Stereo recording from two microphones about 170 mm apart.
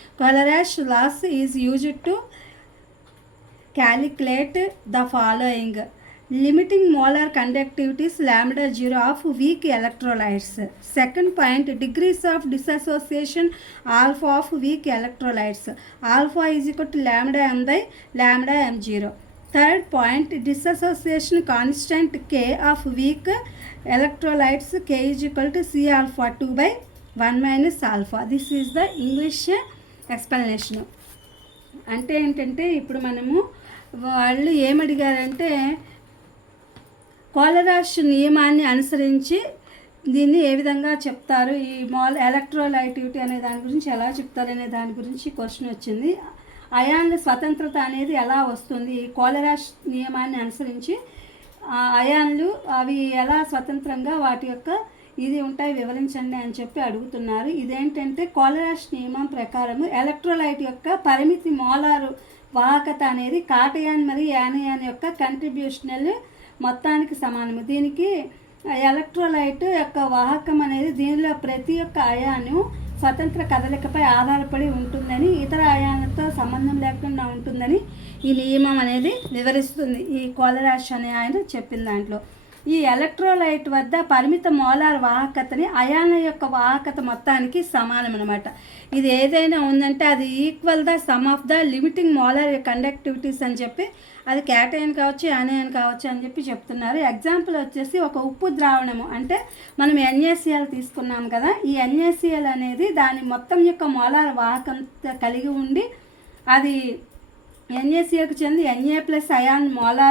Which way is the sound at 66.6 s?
50° right (ahead or behind).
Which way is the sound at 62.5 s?
55° right (ahead or behind).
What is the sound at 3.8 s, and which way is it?
A woman's voice, 45° right (ahead or behind).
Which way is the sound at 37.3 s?
50° right (ahead or behind).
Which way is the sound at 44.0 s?
45° right (ahead or behind).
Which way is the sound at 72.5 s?
40° right (ahead or behind).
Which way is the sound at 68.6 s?
45° right (ahead or behind).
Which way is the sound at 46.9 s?
50° right (ahead or behind).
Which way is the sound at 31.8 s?
55° right (ahead or behind).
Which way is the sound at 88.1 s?
45° right (ahead or behind).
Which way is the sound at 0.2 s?
45° right (ahead or behind).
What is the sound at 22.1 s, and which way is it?
A woman's voice, 50° right (ahead or behind).